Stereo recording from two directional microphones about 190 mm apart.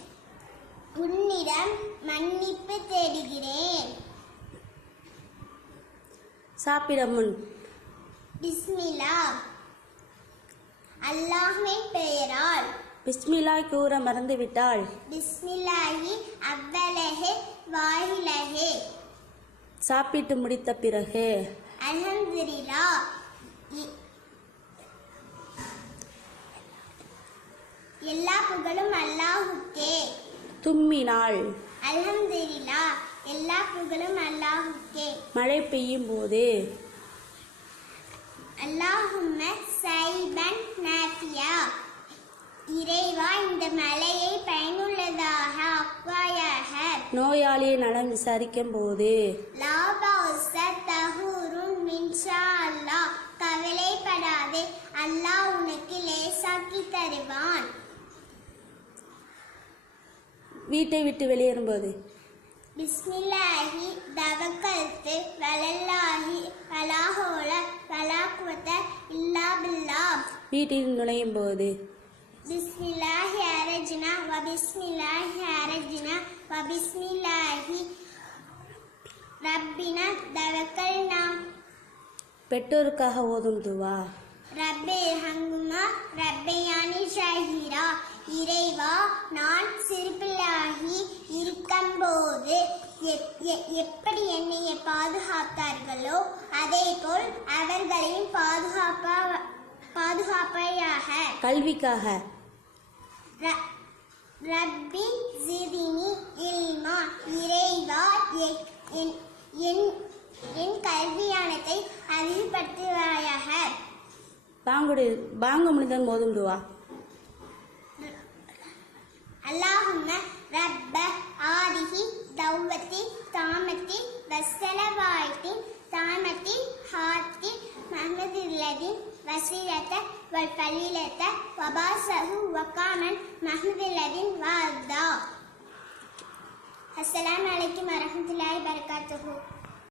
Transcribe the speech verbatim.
உன்னிடம் மன்னிப்பு தேடுகிறேன். சாப்பிட முன் பிஸ்மில்லா. அல்லாஹ்வின் பெயரால். பிஸ்மில்லாஹ் கூற மறந்துவிட்டாள். பிஸ்மில்லாஹி அவ்வலஹு வாஹிலஹு. சாப்பிட்டு முடித்த பிறகு அல்ஹம்துலில்லாஹ் எல்லா புகழும் அல்லாஹ்வுக்கே. தும்மினாள். அல்ஹம்துலில்லாஹ் எல்லா புகழும் அல்லாஹ்வுக்கே. மழை பெய்யும் போது அல்லாஹும்ம சைபன் நாஃபியா. இறைவா இந்த மழையை பயனுள்ளதாக ஆக்குவாயாக. நோயாளியை நலம் விசாரிக்கும் போது லா பௌஸ தஹூரும் இன்ஷா அல்லாஹ். கவலைப்படாதே, அல்லாஹ் உனக்கு லேசாக்கி தருவான். வீட்டை விட்டு வெளியேறும்போது பிஸ்மில்லாஹி தவக்கல்து வலல்லாஹி வலா ஹௌல வலா குவத இல்லா பில்லாஹ். வீட்டில் நுழையும் போது பிஸ்மில்லாஹி அரஜ்னா வ பிஸ்மில்லாஹி அரஜ்னா வ பிஸ்மில்லாஹி ரப்பினா தவக்கல்னா. பெற்றோருக்காக ஓதும் துவா ரப்பே ஹங்குமா ரப்பயானி ஷஹீரா. இறைவா நான் சிறுபிள்ளாகி இருக்கும்போது எப்படி என்னை பாதுகாத்தார்களோ அதே போல் அவர்களையும் பாதுகாப்பா பாதுகாப்பையாக. கல்விக்காக ரப்பி ஜிதினி இல்மா. இறைவா என் கல்வியானத்தை அதிகப்படுத்துவாயாக. பாங்குடு பாங்கு முடிந்தன் போதும் துவா அல்லாஹும்ம ரப்ப ஆதிஹி தௌவத்தி தாமத்தி வஸ்ஸலவாத்தி தாமத்தி ஹாத்தி மஹ்மதுல்லதி வஸீலத வல் ஃபலீலத வபாஸஹு வகாமன் மஹ்மதுல்லதி வஅதா. அஸ்ஸலாமு அலைக்கும் வரஹ்மத்துல்லாஹி வபரகாத்துஹு.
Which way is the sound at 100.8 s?
10° right (ahead or behind).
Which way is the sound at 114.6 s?
25° right (ahead or behind).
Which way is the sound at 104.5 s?
10° right (ahead or behind).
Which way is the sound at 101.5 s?
20° right (ahead or behind).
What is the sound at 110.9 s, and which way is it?
Child singing, 10° right (ahead or behind).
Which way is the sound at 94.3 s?
10° right (ahead or behind).